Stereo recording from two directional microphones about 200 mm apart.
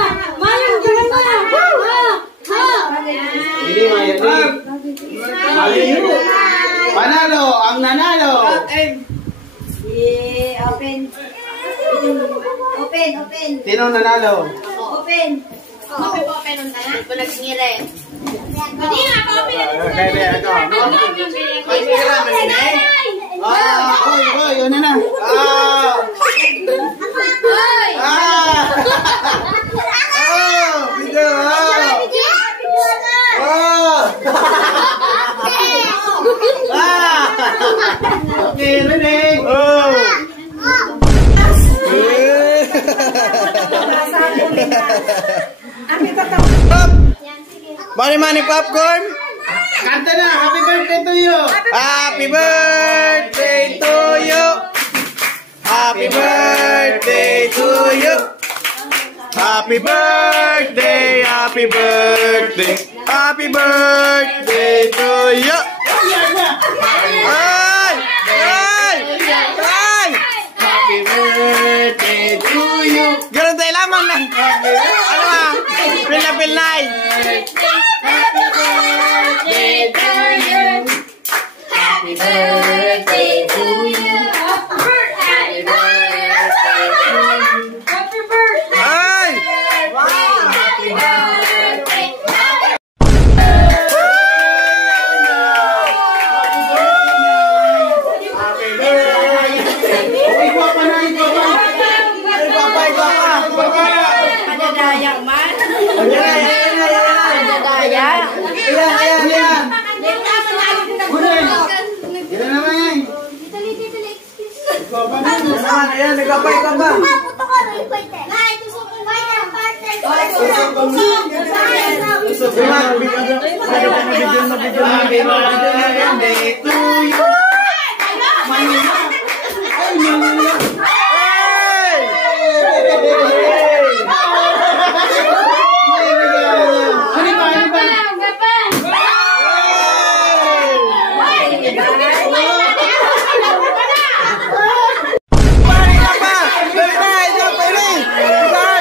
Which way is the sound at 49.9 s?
55° right (ahead or behind).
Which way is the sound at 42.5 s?
55° left (ahead or behind).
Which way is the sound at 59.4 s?
5° left (ahead or behind).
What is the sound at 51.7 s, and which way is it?
Female singing, 5° left (ahead or behind).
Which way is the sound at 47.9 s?
Centre (ahead or behind).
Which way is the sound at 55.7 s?
Centre (ahead or behind).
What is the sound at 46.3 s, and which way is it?
Music, centre (ahead or behind).